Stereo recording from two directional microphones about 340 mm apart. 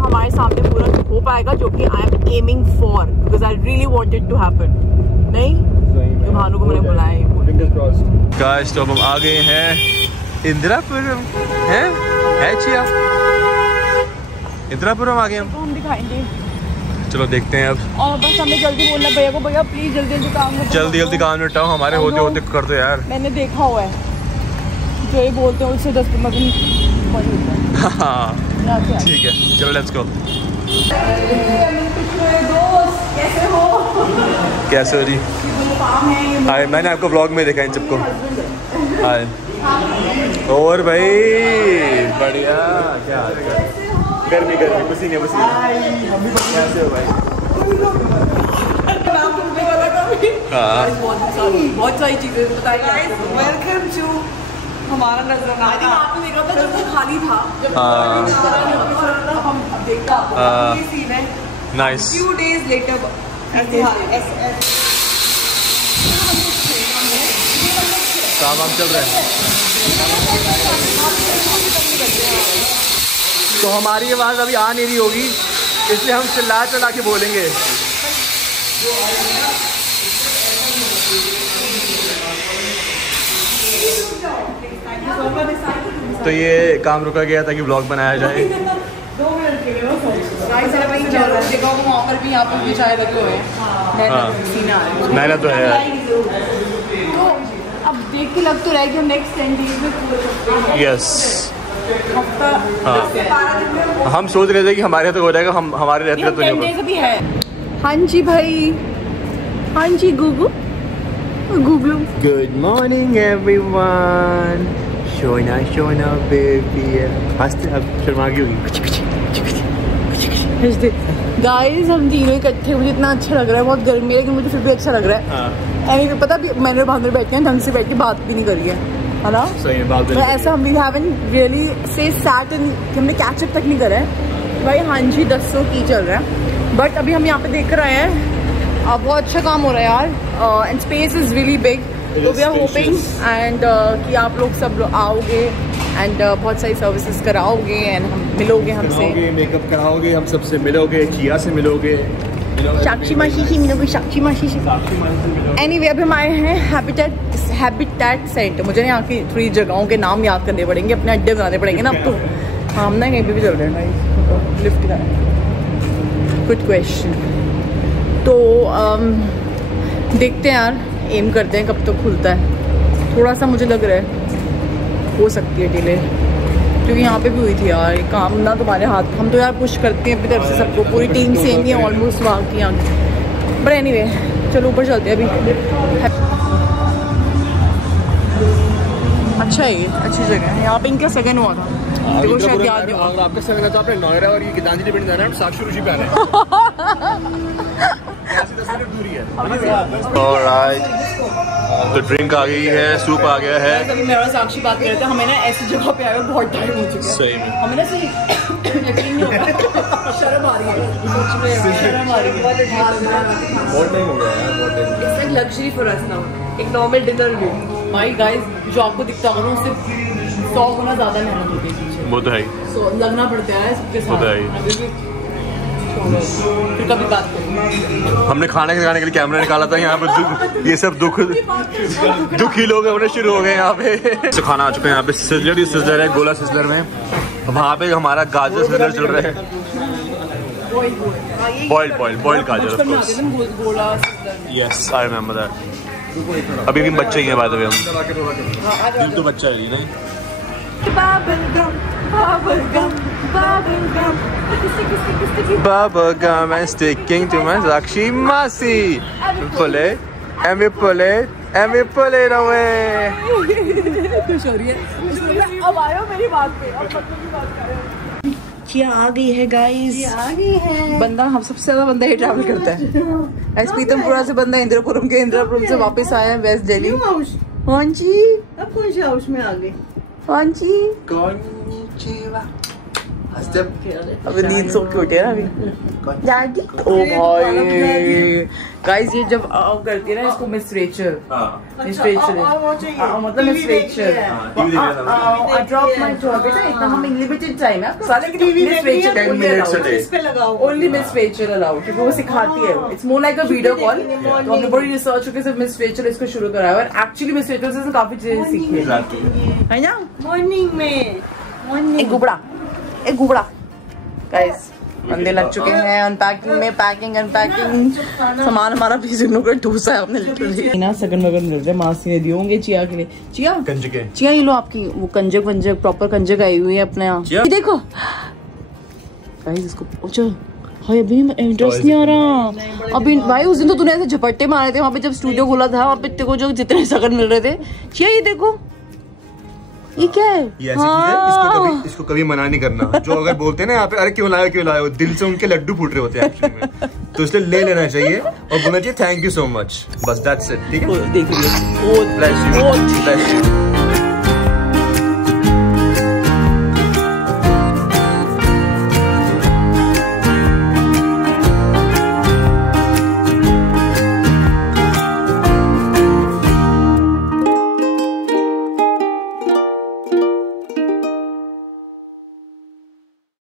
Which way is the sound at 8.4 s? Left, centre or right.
Centre.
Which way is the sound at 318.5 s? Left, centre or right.
Centre.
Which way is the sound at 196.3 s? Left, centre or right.
Centre.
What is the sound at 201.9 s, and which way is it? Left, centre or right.
A man's voice, centre.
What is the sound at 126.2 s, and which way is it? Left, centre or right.
A woman's voice, centre.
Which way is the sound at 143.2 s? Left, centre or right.
Centre.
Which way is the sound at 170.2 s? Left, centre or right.
Centre.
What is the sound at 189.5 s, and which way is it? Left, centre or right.
Speech, centre.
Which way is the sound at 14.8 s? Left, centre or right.
Centre.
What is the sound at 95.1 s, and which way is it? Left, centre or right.
A man's voice, centre.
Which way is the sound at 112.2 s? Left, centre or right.
Centre.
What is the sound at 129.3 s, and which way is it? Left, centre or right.
Speech, centre.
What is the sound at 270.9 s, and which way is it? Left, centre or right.
A man's voice, centre.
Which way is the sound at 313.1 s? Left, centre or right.
Centre.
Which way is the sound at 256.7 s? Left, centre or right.
Centre.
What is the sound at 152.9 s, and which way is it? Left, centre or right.
A woman's voice, centre.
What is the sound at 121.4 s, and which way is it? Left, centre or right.
A woman's voice, centre.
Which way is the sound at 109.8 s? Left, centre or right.
Centre.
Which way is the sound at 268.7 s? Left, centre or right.
Right.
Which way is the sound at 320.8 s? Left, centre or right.
Centre.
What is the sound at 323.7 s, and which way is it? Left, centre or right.
Speech, centre.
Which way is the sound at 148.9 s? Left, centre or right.
Left.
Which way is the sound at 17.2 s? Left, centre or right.
Centre.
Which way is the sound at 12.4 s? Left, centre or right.
Centre.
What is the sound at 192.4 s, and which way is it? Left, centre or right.
Speech, left.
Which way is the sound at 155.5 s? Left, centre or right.
Centre.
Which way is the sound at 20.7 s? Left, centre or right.
Centre.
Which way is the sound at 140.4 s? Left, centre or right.
Centre.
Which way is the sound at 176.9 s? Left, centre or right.
Centre.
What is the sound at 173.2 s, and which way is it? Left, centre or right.
Speech, centre.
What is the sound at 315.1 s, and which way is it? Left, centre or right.
Speech, centre.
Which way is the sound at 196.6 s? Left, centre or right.
Centre.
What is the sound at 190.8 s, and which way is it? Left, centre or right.
Speech, left.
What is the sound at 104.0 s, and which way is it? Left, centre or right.
A man's voice, centre.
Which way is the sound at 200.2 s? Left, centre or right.
Centre.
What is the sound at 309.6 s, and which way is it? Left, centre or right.
Speech, left.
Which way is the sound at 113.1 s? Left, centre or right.
Centre.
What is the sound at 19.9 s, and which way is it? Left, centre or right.
Speech, left.